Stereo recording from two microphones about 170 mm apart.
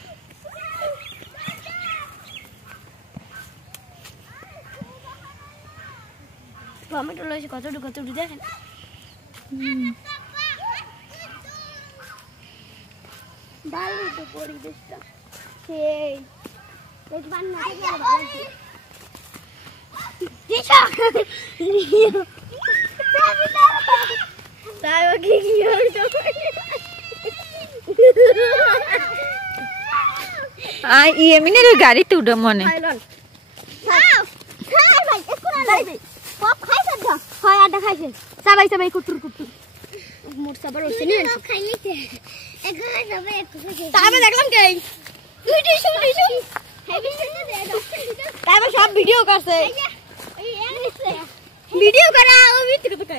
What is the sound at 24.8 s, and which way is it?
Speech, 45° right (ahead or behind).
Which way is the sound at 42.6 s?
70° left (ahead or behind).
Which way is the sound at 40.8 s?
70° left (ahead or behind).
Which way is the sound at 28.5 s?
55° right (ahead or behind).